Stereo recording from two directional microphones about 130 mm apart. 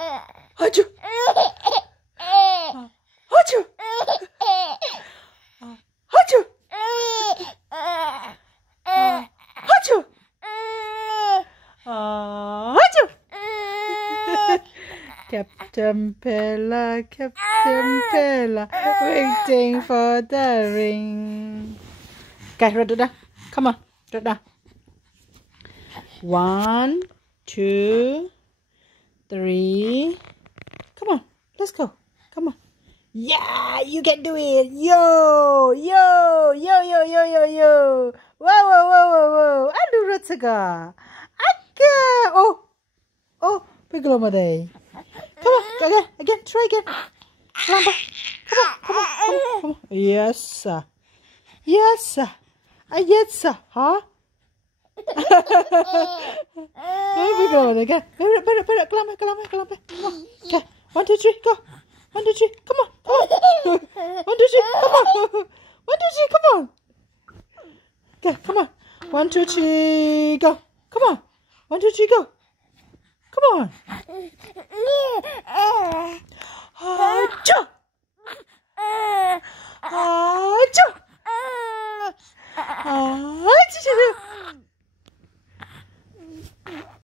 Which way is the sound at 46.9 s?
10° left (ahead or behind).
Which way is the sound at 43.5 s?
20° left (ahead or behind).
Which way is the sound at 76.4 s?
30° left (ahead or behind).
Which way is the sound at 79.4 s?
30° left (ahead or behind).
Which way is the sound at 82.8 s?
30° left (ahead or behind).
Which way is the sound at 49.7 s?
45° left (ahead or behind).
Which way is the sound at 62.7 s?
35° left (ahead or behind).